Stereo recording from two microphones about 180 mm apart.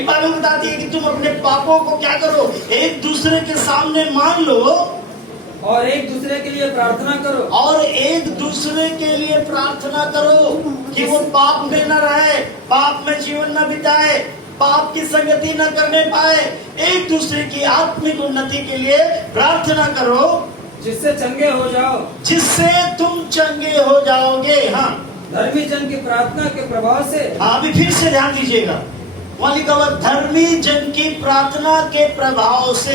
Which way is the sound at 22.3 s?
25° right (ahead or behind).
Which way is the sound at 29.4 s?
25° right (ahead or behind).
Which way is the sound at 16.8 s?
25° right (ahead or behind).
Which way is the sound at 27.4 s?
25° right (ahead or behind).